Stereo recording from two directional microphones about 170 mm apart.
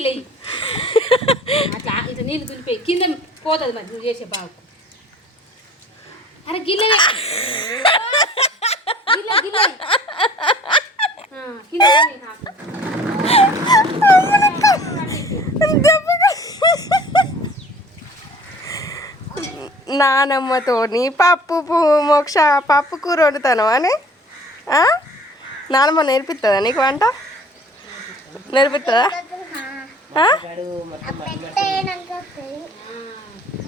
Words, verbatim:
అట్లా ఇట్లా నీళ్ళు దులిపోయి కింద పోతుంది మరి నువ్వు చేసే బాగు. అరే గిల్లె గిల్లె గిల్లె కింద నానమ్మతోని పప్పు మోక్ష పప్పు కూర వండుతాను అని నానమ్మ నేర్పిస్తుందా నీకు వంట? నేర్పిస్తుందా?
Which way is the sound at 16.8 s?
25° left (ahead or behind).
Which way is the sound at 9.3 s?
30° left (ahead or behind).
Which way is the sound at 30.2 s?
30° left (ahead or behind).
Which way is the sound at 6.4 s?
35° left (ahead or behind).